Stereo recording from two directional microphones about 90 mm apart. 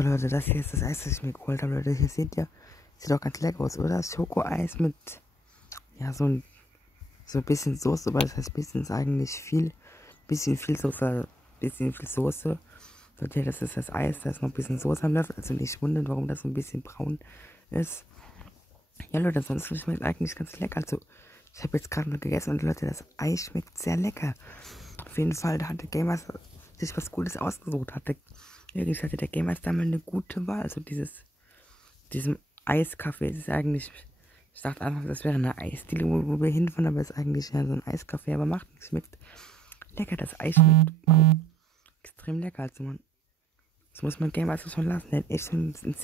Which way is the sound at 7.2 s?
35° left (ahead or behind).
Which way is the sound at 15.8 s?
20° left (ahead or behind).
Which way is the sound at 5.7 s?
35° left (ahead or behind).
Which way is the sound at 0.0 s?
30° left (ahead or behind).